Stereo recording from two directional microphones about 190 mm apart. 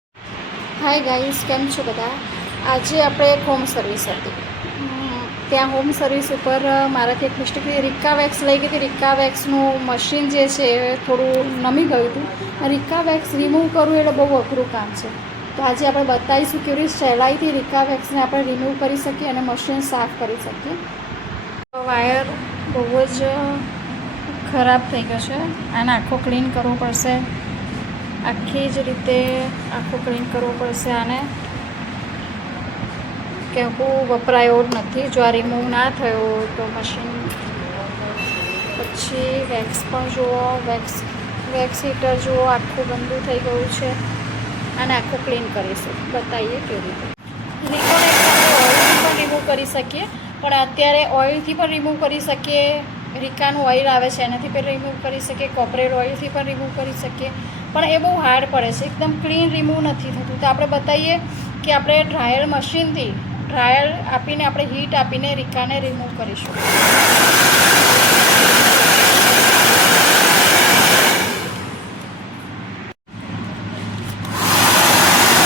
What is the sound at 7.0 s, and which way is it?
A woman's voice, 20° left (ahead or behind).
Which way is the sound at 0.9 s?
20° left (ahead or behind).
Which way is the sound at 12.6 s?
20° left (ahead or behind).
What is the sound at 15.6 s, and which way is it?
A woman's voice, 15° left (ahead or behind).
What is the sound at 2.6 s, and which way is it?
A woman's voice, 20° left (ahead or behind).